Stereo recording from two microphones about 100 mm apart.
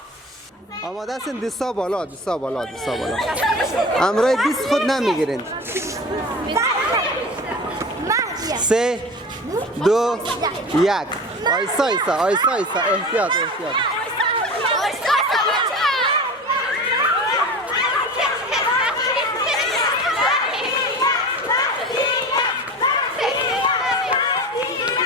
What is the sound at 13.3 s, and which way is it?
Speech, 55° right (ahead or behind).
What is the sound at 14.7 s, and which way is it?
Chatter, centre (ahead or behind).